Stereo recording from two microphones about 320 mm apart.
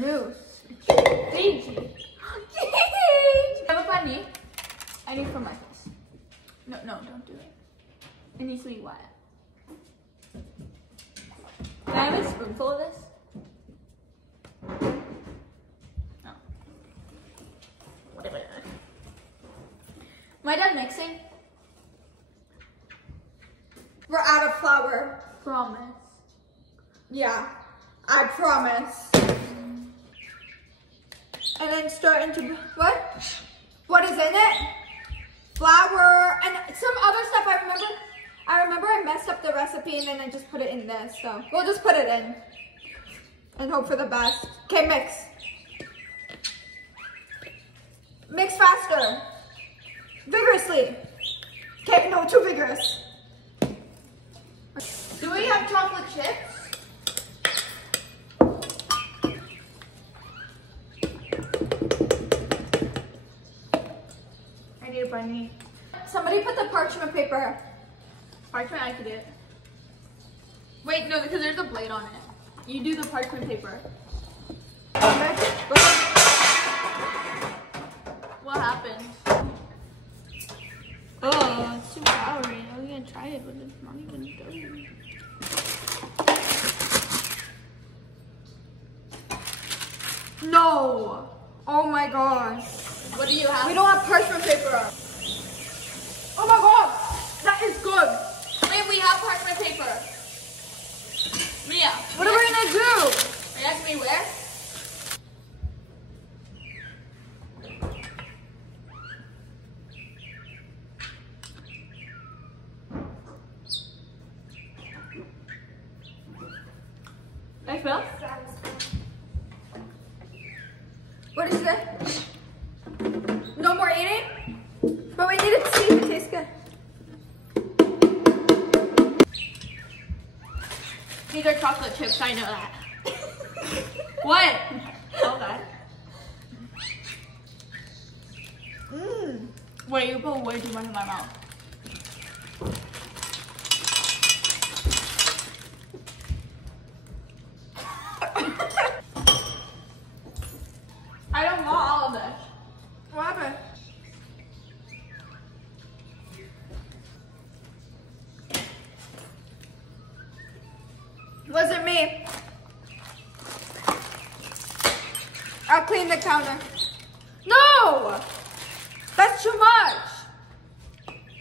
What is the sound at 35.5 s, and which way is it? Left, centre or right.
A woman's voice, centre.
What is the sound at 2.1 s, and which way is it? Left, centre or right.
Giggle, centre.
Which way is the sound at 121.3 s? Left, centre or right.
Centre.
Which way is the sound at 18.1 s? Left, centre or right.
Centre.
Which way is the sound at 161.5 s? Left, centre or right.
Centre.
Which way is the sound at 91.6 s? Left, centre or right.
Centre.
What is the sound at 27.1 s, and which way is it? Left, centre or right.
A woman's voice, centre.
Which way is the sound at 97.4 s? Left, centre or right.
Centre.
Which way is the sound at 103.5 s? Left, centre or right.
Centre.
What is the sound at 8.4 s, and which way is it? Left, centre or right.
A woman's voice, centre.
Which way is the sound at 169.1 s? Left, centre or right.
Centre.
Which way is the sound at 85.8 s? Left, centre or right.
Centre.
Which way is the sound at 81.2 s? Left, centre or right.
Centre.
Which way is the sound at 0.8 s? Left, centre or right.
Centre.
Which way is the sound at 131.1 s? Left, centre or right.
Centre.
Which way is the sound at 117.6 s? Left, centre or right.
Centre.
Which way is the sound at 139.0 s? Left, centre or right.
Centre.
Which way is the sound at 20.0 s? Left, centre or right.
Centre.